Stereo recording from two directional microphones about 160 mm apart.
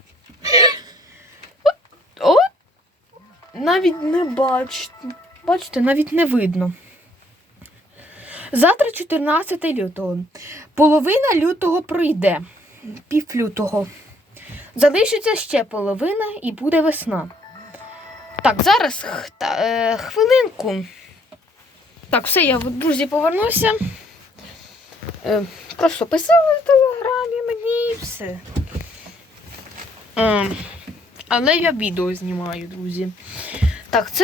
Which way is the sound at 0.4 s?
25° right (ahead or behind).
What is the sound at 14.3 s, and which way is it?
A woman's voice, 5° right (ahead or behind).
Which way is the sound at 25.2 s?
Centre (ahead or behind).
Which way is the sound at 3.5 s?
Centre (ahead or behind).